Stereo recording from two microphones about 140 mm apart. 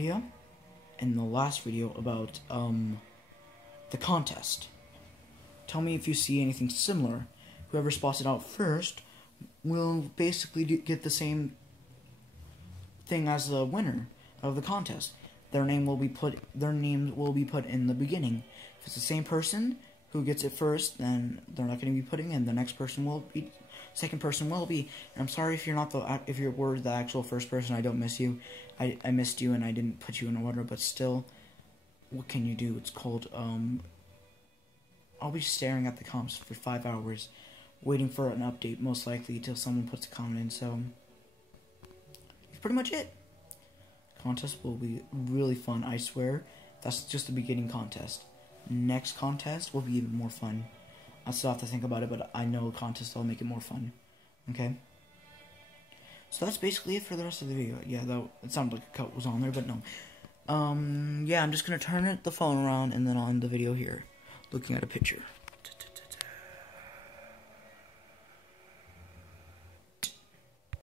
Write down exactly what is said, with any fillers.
video in the last video about um the contest. Tell me if you see anything similar. Whoever spots it out first will basically get the same thing as the winner of the contest. Their name will be put their name will be put in the beginning. If it's the same person who gets it first, then they're not going to be putting in. The next person will be, second person will be. And I'm sorry if you're not the if you were the actual first person. I don't miss you. I I missed you and I didn't put you in order. But still, what can you do? It's called um. I'll be staring at the comments for five hours, waiting for an update, most likely till someone puts a comment in. So that's pretty much it. Contest will be really fun, I swear. That's just the beginning contest. Next contest will be even more fun. I still have to think about it, but I know contest will make it more fun. Okay? So that's basically it for the rest of the video. Yeah, though it sounded like a cut was on there, but no. Um, yeah, I'm just gonna turn it, the phone around, and then I'll end the video here, looking at a picture.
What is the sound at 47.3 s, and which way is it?
Speech, 25° left (ahead or behind).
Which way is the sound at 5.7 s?
35° left (ahead or behind).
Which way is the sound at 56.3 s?
15° left (ahead or behind).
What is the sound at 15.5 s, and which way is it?
Speech, 25° left (ahead or behind).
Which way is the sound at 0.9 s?
30° left (ahead or behind).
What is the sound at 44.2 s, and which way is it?
Speech, 25° left (ahead or behind).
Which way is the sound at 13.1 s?
30° left (ahead or behind).